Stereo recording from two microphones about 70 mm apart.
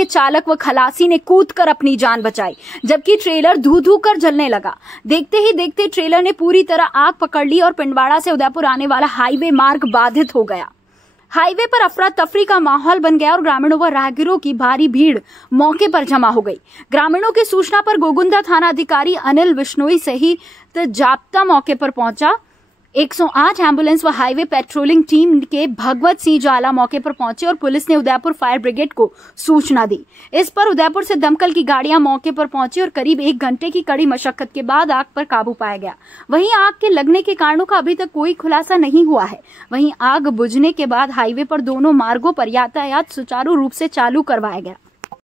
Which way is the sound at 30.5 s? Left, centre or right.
Centre.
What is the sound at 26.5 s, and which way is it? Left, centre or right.
A woman's voice, centre.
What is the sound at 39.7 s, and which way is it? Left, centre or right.
Speech, centre.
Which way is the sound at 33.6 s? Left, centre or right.
Right.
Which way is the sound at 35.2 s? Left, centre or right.
Right.